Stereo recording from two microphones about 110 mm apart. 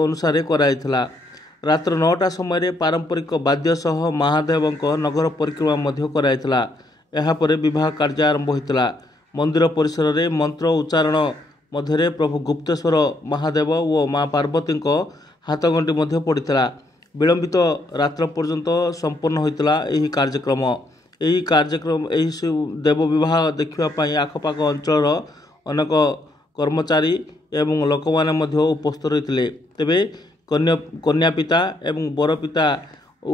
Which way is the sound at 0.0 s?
35° left (ahead or behind).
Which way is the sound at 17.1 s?
35° left (ahead or behind).